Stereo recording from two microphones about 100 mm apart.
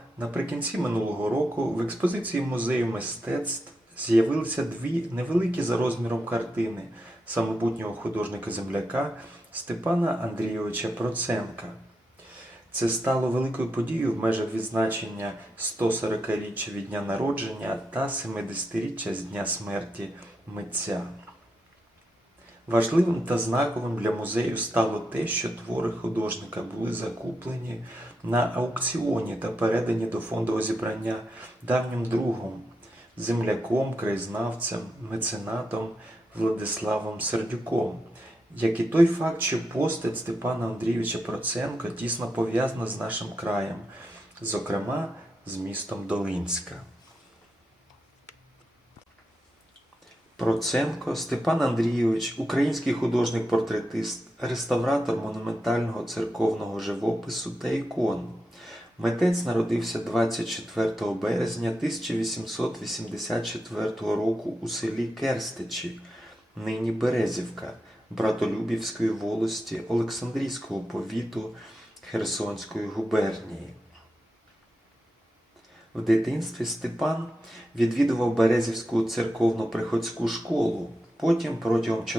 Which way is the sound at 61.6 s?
Centre (ahead or behind).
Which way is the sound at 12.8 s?
15° right (ahead or behind).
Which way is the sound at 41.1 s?
15° right (ahead or behind).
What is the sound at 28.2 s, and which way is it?
Speech, 20° right (ahead or behind).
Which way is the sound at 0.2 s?
15° right (ahead or behind).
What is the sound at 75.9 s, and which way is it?
Speech, centre (ahead or behind).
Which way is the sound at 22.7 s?
15° right (ahead or behind).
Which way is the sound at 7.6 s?
15° right (ahead or behind).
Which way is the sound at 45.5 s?
15° right (ahead or behind).